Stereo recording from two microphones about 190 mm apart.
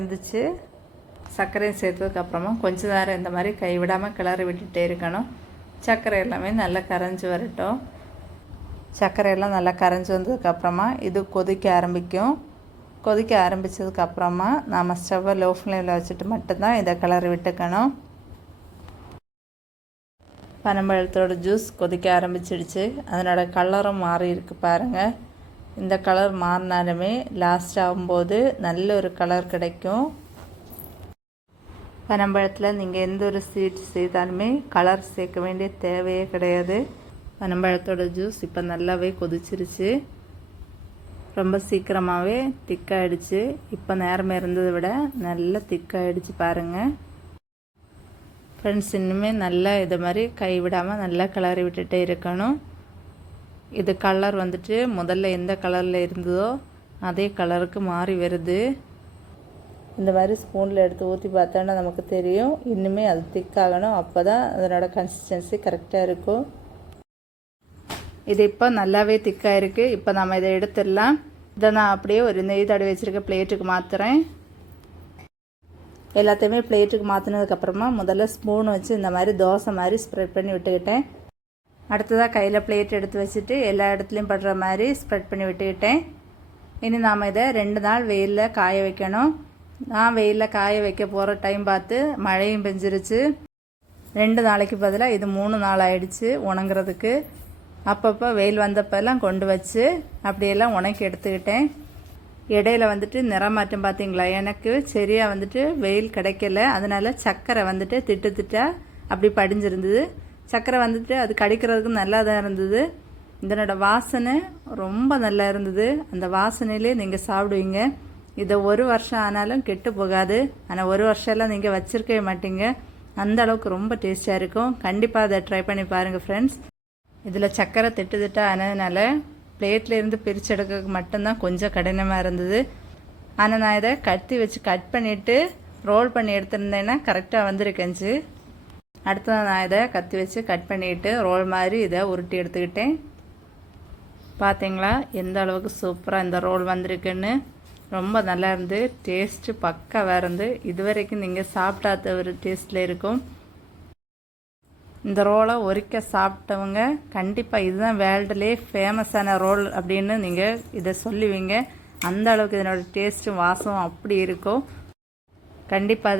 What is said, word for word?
இருந்துச்சு. சர்க்கரையும் சேர்த்ததுக்கப்புறமா கொஞ்சம் நேரம் இந்த மாதிரி கைவிடாமல் கிளறி விட்டுகிட்டே இருக்கணும். சர்க்கரை எல்லாமே நல்லா கரைஞ்சி வரட்டும். சர்க்கரையெல்லாம் நல்லா கரைஞ்சி வந்ததுக்கப்புறமா இது கொதிக்க ஆரம்பிக்கும். கொதிக்க ஆரம்பித்ததுக்கப்புறமா நாம் ஸ்டவ்வை லோ ஃப்ளேமில் வச்சுட்டு மட்டும்தான் இதை கிளறி விட்டுக்கணும். பனம்பழத்தோட ஜூஸ் கொதிக்க ஆரம்பிச்சிடுச்சு. அதனோட கலரும் மாறி இருக்குது பாருங்கள். இந்த கலர் மாறினாலுமே லாஸ்ட் ஆகும்போது நல்ல ஒரு கலர் கிடைக்கும். பனம்பழத்தில் நீங்கள் எந்த ஒரு ஸ்வீட் செய்தாலுமே கலர் சேர்க்க வேண்டிய தேவையே கிடையாது. பனம்பழத்தோட ஜூஸ் இப்போ நல்லாவே கொதிச்சிருச்சு. ரொம்ப சீக்கிரமாகவே திக்காகிடுச்சு. இப்போ நேரமே இருந்ததை விட நல்லா திக்காகிடுச்சு பாருங்கள். ஃப்ரெண்ட்ஸ், இன்னுமே நல்லா இதை மாதிரி கைவிடாமல் நல்லா கிளறி விட்டுகிட்டே இருக்கணும். இது கலர் வந்துட்டு முதல்ல எந்த கலரில் இருந்ததோ அதே கலருக்கு மாறி வருது. இந்த மாதிரி ஸ்பூனில் எடுத்து ஊற்றி பார்த்தோன்னா நமக்கு தெரியும். இன்னுமே அது திக்காகணும். அப்போ தான் அதனோட கன்சிஸ்டன்சி கரெக்டாக இருக்கும். இது இப்போ நல்லாவே திக்காக இருக்குது. இப்போ நம்ம இதை எடுத்துடலாம். இதை நான் அப்படியே ஒரு நெய் தடவி வச்சுருக்க பிளேட்டுக்கு மாற்றுறேன். எல்லாத்தையுமே பிளேட்டுக்கு மாற்றினதுக்கப்புறமா முதல்ல ஸ்பூன் வச்சு இந்த மாதிரி தோசை மாதிரி ஸ்ப்ரெட் பண்ணி விட்டுக்கிட்டேன். அடுத்ததாக கையில் பிளேட் எடுத்து வச்சுட்டு எல்லா இடத்துலையும் படுற மாதிரி ஸ்ப்ரெட் பண்ணி விட்டுக்கிட்டேன். இனி நாம் இதை ரெண்டு நாள் வெயிலில் காய வைக்கணும். நான் வெயிலில் காய வைக்க போகிற டைம் பார்த்து மழையும் பெஞ்சிருச்சு. ரெண்டு நாளைக்கு பதிலாக இது மூணு நாள் ஆயிடுச்சு உணங்குறதுக்கு. அப்பப்போ வெயில் வந்தப்பெல்லாம் கொண்டு வச்சு அப்படியெல்லாம் உணக்கி எடுத்துக்கிட்டேன். இடையில வந்துட்டு நிறம் மாற்றம் பார்த்தீங்களா, எனக்கு சரியாக வந்துட்டு வெயில் கிடைக்கல. அதனால சர்க்கரை வந்துட்டு திட்டு திட்டா அப்படி படிஞ்சிருந்தது. சர்க்கரை வந்துட்டு அது கடிக்கிறதுக்கு நல்லா தான் இருந்தது. இதனோட வாசனை ரொம்ப நல்லா இருந்தது. அந்த வாசனையிலே நீங்கள் சாப்பிடுவீங்க. இதை ஒரு வருஷம் ஆனாலும் கெட்டு போகாது. ஆனால் ஒரு வருஷம்லாம் நீங்கள் வச்சுருக்கவே மாட்டீங்க. அந்த அளவுக்கு ரொம்ப டேஸ்ட்டாக இருக்கும். கண்டிப்பாக அதை ட்ரை பண்ணி பாருங்கள் ஃப்ரெண்ட்ஸ். இதில் சர்க்கரை திட்டு திட்டா ஆனதுனால பிளேட்டில் இருந்து பிரித்து எடுக்கிறதுக்கு மட்டும்தான் கொஞ்சம் கடினமாக இருந்தது. ஆனால் நான் இதை கத்தி வச்சு கட் பண்ணிவிட்டு ரோல் பண்ணி எடுத்துருந்தேன்னா கரெக்டாக வந்துருக்கேஞ்சு. அடுத்ததான் நான் இதை கத்தி வச்சு கட் பண்ணிவிட்டு ரோல் மாதிரி இதை உருட்டி எடுத்துக்கிட்டேன். பார்த்தீங்களா எந்த அளவுக்கு சூப்பராக இந்த ரோல் வந்திருக்குன்னு. ரொம்ப நல்லா இருந்து டேஸ்ட்டு பக்காவாக இருந்து இது வரைக்கும் நீங்கள் சாப்பிட்டாத ஒரு டேஸ்ட்டில் இருக்கும். இந்த ரோலை ஒரிக்க சாப்பிட்டவங்க கண்டிப்பாக இதுதான் வேர்ல்டுலே ஃபேமஸான ரோல் அப்படின்னு நீங்கள் இதை சொல்லுவீங்க. அந்த அளவுக்கு இதனோட டேஸ்ட்டும் வாசம் அப்படி இருக்கும். கண்டிப்பாக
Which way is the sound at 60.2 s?
10° right (ahead or behind).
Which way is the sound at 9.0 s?
10° right (ahead or behind).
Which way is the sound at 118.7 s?
10° right (ahead or behind).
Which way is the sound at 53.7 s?
5° right (ahead or behind).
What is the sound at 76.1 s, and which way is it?
A woman's voice, 15° right (ahead or behind).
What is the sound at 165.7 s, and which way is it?
A woman's voice, 10° right (ahead or behind).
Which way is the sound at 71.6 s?
5° right (ahead or behind).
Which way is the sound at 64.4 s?
65° right (ahead or behind).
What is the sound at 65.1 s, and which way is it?
A woman's voice, 5° right (ahead or behind).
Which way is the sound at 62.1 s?
10° right (ahead or behind).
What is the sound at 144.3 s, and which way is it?
A woman's voice, 10° right (ahead or behind).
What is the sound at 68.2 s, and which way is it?
A woman's voice, 10° right (ahead or behind).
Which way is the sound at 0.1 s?
10° right (ahead or behind).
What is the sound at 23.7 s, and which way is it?
A woman's voice, centre (ahead or behind).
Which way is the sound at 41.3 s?
10° right (ahead or behind).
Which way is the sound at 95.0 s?
15° right (ahead or behind).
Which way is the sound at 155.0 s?
5° right (ahead or behind).